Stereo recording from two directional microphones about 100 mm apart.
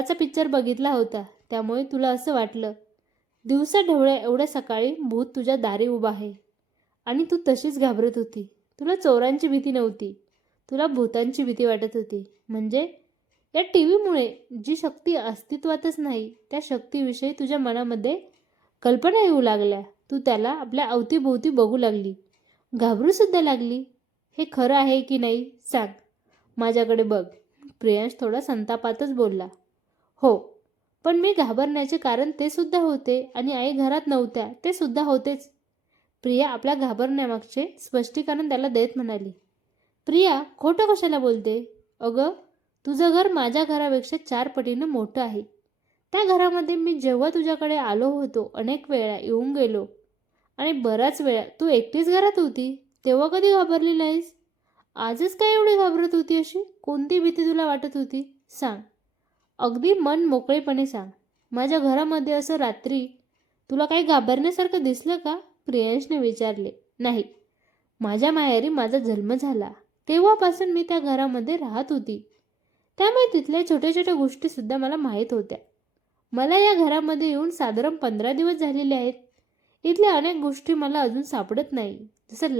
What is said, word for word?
त्याचा पिक्चर बघितला होता, त्यामुळे तुला असं वाटलं. दिवसा ढवळ्या एवढ्या सकाळी भूत तुझ्या दारी उभा आहे आणि तू तशीच घाबरत होती. तुला चोरांची भीती नव्हती, तुला भूतांची भीती वाटत होती. म्हणजे या टी व्हीमुळे जी शक्ती अस्तित्वातच नाही त्या शक्तीविषयी तुझ्या मनामध्ये कल्पना येऊ लागल्या. तू त्याला आपल्या अवतीभोवती बघू लागली, घाबरूसुद्धा लागली. हे खरं आहे की नाही सांग, माझ्याकडे बघ. प्रियांश थोडा संतापातच बोलला. हो, पण मी घाबरण्याचे कारण ते सुद्धा होते आणि आई घरात नव्हत्या ते सुद्धा होतेच. प्रिया आपल्या घाबरण्यामागचे स्पष्टीकरण त्याला देत म्हणाली. प्रिया, खोटं कशाला बोलते? अगं, तुझं घर माझ्या घरापेक्षा चार पटीनं मोठं आहे. त्या घरामध्ये मी जेव्हा तुझ्याकडे आलो होतो अनेक वेळा येऊन गेलो आणि बराच वेळा तू एकटीच घरात होती, तेव्हा कधी घाबरली नाहीस. आजच काय एवढी घाबरत होती? अशी कोणती भीती तुला वाटत होती सांग, अगदी मन मोकळेपणे सांग. माझ्या घरामध्ये असं रात्री तुला काही घाबरण्यासारखं दिसलं का? प्रियांशने विचारले. नाही, माझ्या माहेरी माझा जन्म झाला तेव्हापासून मी त्या घरामध्ये राहत होती, त्यामुळे तिथल्या छोट्या छोट्या गोष्टीसुद्धा मला माहीत होत्या. मला या घरामध्ये येऊन साधारण पंधरा दिवस झालेले आहेत. इथल्या अनेक गोष्टी मला अजून सापडत नाही, जसं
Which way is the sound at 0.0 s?
35° right (ahead or behind).